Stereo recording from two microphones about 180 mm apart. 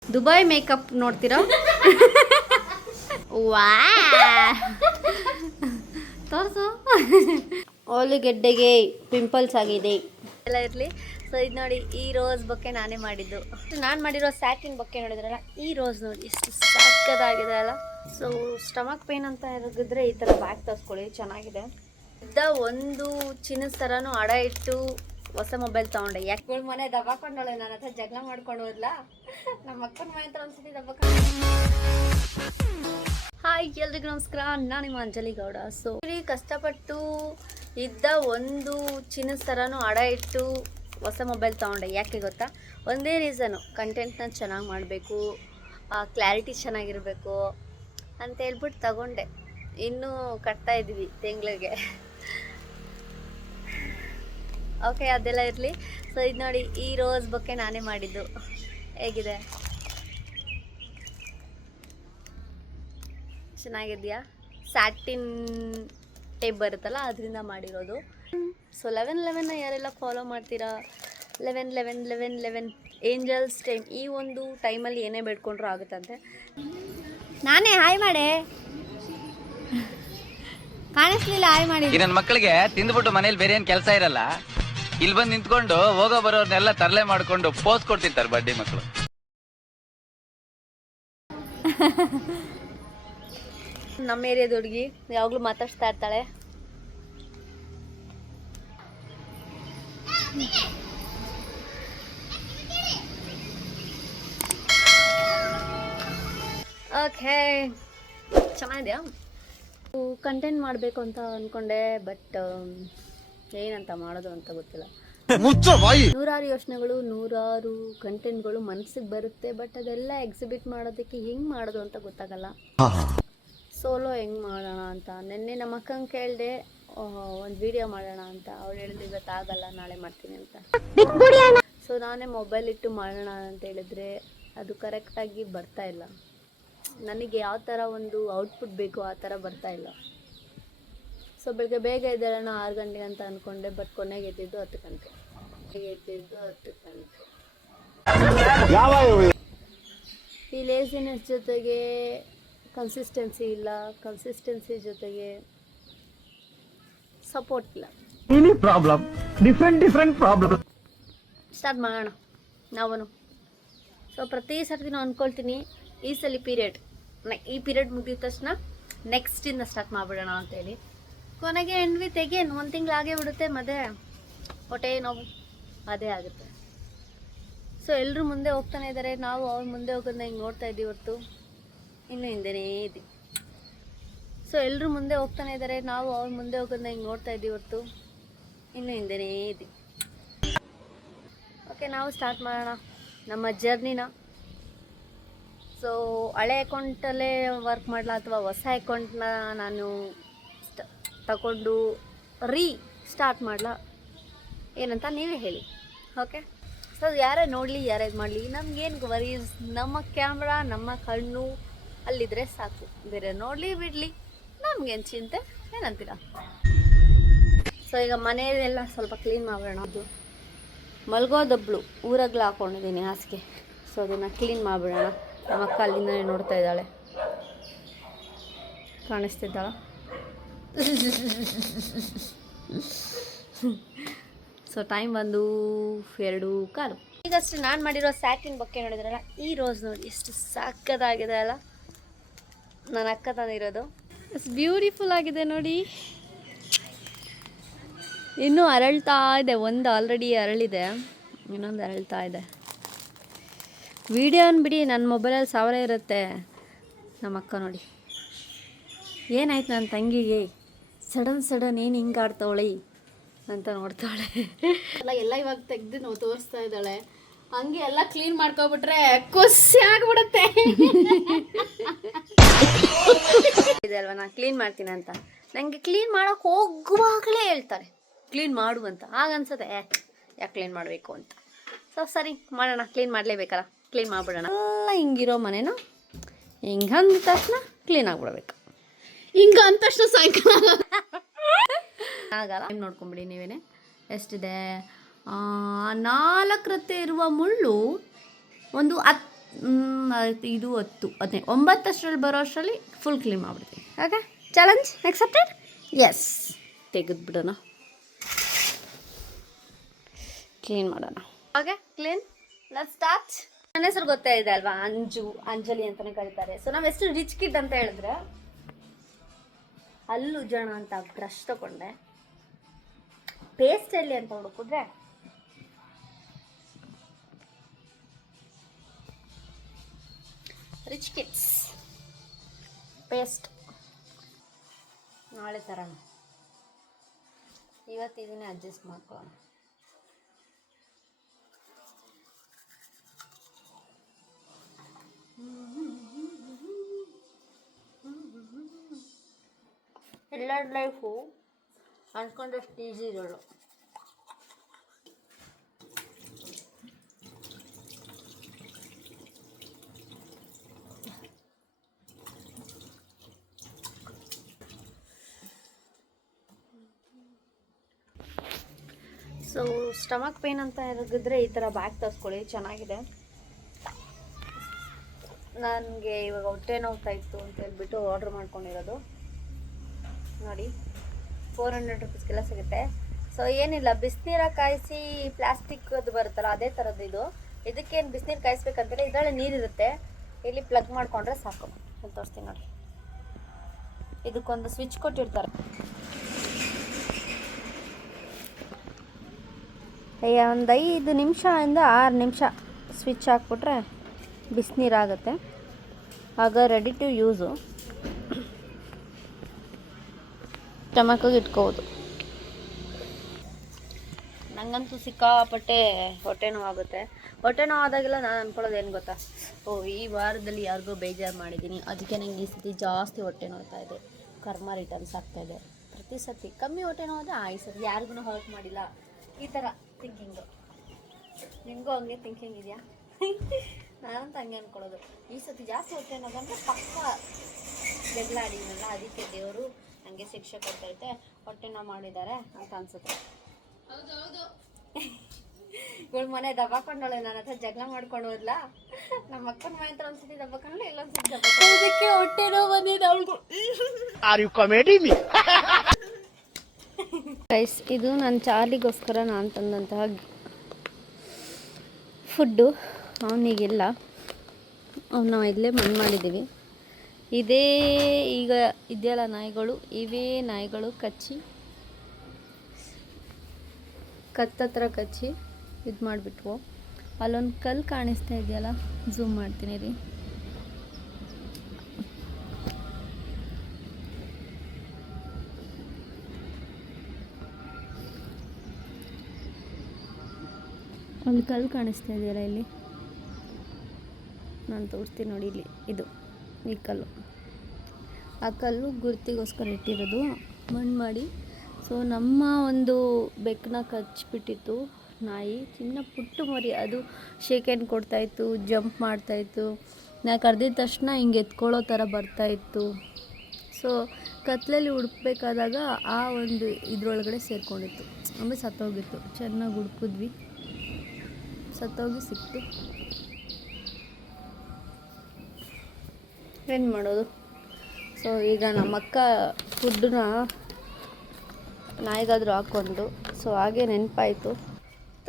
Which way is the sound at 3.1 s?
5° left (ahead or behind).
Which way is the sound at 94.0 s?
10° left (ahead or behind).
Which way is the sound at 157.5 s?
15° left (ahead or behind).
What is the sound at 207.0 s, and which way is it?
Speech, 5° left (ahead or behind).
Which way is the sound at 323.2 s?
15° right (ahead or behind).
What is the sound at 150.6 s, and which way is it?
Speech, 20° left (ahead or behind).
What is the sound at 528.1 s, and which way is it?
Speech, 20° left (ahead or behind).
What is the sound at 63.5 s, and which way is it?
Speech, 5° right (ahead or behind).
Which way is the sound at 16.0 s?
Centre (ahead or behind).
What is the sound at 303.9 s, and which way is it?
Speech, 15° left (ahead or behind).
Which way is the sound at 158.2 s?
Centre (ahead or behind).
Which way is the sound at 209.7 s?
5° left (ahead or behind).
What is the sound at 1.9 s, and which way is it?
Laughter, 5° left (ahead or behind).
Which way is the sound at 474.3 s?
15° left (ahead or behind).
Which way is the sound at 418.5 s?
10° left (ahead or behind).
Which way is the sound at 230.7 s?
15° left (ahead or behind).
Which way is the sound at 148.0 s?
Centre (ahead or behind).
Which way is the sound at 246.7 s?
5° left (ahead or behind).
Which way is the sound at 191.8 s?
10° left (ahead or behind).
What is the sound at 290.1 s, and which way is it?
Speech, 45° right (ahead or behind).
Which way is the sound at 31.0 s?
Centre (ahead or behind).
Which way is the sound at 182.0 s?
10° left (ahead or behind).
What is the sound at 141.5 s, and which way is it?
Speech, 20° left (ahead or behind).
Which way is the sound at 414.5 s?
15° left (ahead or behind).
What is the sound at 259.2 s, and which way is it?
A woman's voice, 5° left (ahead or behind).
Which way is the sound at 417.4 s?
25° left (ahead or behind).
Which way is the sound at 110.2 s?
5° left (ahead or behind).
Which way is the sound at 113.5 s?
5° left (ahead or behind).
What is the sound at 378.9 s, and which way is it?
A woman's voice, 30° left (ahead or behind).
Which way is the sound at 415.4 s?
20° left (ahead or behind).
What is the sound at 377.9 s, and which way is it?
A woman's voice, 20° left (ahead or behind).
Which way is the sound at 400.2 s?
15° left (ahead or behind).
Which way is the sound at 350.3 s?
Centre (ahead or behind).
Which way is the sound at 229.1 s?
10° left (ahead or behind).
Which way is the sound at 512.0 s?
15° left (ahead or behind).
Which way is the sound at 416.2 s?
10° left (ahead or behind).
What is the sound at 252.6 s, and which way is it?
Crumpling, 20° right (ahead or behind).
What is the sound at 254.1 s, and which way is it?
A woman's voice, 10° right (ahead or behind).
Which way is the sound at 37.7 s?
5° left (ahead or behind).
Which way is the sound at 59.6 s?
15° left (ahead or behind).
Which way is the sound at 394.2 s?
15° left (ahead or behind).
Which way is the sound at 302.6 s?
5° left (ahead or behind).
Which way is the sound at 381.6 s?
5° left (ahead or behind).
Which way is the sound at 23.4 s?
5° left (ahead or behind).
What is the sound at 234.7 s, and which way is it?
A woman's voice, centre (ahead or behind).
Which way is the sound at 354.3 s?
Centre (ahead or behind).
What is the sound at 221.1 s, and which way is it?
A woman's voice, 10° left (ahead or behind).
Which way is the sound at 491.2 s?
10° left (ahead or behind).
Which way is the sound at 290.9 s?
Centre (ahead or behind).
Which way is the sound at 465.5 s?
20° left (ahead or behind).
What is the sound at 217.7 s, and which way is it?
A woman's voice, 5° left (ahead or behind).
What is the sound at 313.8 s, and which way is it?
A woman's voice, 20° right (ahead or behind).